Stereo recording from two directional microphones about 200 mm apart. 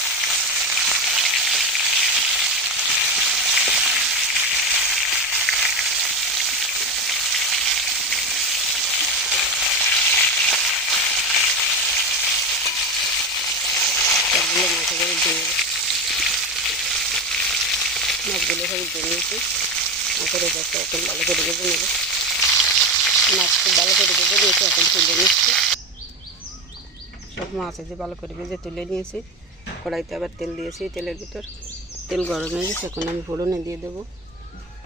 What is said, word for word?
মাছগুলো সব উঠে নিয়েছি মাছের এটাকে এখন ভালো করে ভেজে নেব মাছ খুব ভালো করে ভেজে নিয়েছি এখন তুলে নিচ্ছি সব মাছ আছে ভালো করে ভেজে তুলে নিয়েছি কড়াইতে আবার তেল দিয়েছি তেলের ভিতর তেল গরম হয়ে গেছে এখন আমি ফোড়নে দিয়ে দেবো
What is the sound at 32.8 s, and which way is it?
Speech, 15° right (ahead or behind).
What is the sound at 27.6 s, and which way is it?
Speech, centre (ahead or behind).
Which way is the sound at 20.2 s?
5° left (ahead or behind).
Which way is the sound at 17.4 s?
Centre (ahead or behind).